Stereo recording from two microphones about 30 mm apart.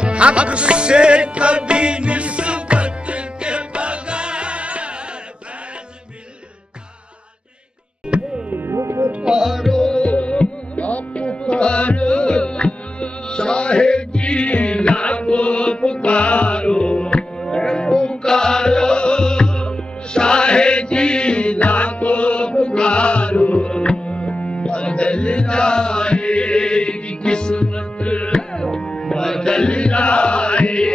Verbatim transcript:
हक से कभी निस्बत के बगैर फैज़ मिलता नहीं। पुकारो पुकारो शाहे जीला को पुकारो, पुकारो शाहे जीला को पुकारो, बदल जाएगी किस्मत, बदल जाए।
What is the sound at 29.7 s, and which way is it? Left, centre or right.
Music, left.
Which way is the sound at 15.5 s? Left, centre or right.
Left.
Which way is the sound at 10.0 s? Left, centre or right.
Left.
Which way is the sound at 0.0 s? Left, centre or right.
Right.